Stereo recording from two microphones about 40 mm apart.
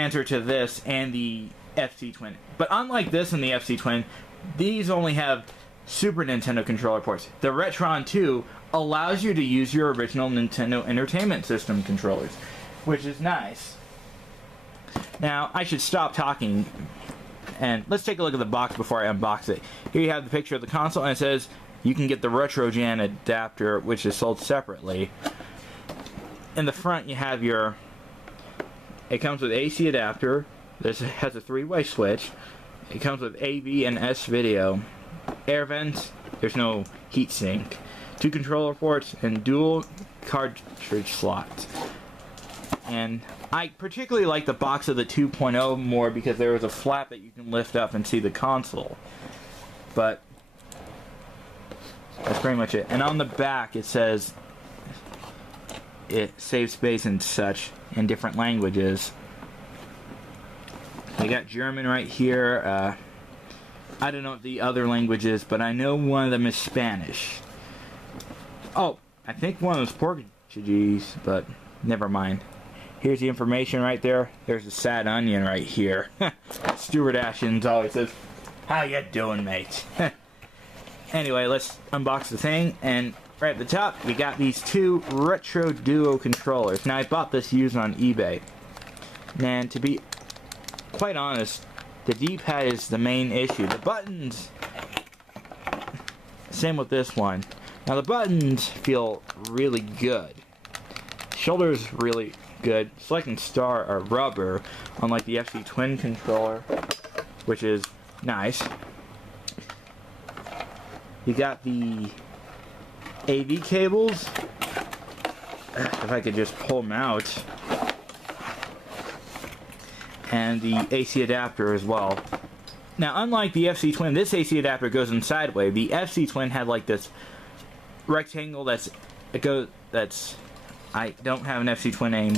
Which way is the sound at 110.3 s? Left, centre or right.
Centre.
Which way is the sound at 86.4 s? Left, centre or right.
Left.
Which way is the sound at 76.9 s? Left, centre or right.
Left.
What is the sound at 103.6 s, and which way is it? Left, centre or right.
Speech, left.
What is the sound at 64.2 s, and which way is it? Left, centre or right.
Speech, left.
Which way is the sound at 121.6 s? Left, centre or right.
Centre.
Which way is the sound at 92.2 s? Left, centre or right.
Centre.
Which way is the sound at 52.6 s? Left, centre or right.
Left.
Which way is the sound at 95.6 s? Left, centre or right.
Centre.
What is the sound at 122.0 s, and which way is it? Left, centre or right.
Speech, centre.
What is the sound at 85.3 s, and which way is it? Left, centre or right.
Speech, centre.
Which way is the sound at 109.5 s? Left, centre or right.
Left.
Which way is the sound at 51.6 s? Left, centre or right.
Centre.